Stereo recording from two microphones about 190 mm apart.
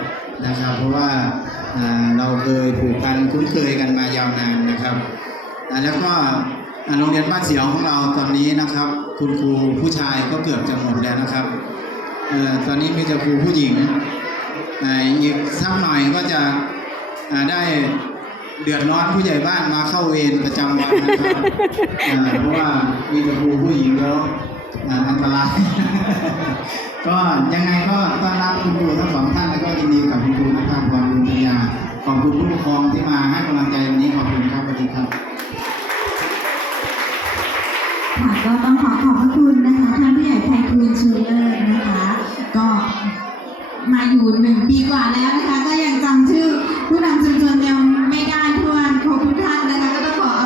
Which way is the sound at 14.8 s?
55° left (ahead or behind).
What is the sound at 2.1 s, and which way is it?
A man's voice, 35° left (ahead or behind).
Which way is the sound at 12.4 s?
50° left (ahead or behind).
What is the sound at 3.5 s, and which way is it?
A man's voice, 50° left (ahead or behind).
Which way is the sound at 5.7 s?
45° left (ahead or behind).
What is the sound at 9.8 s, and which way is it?
A man's voice, 35° left (ahead or behind).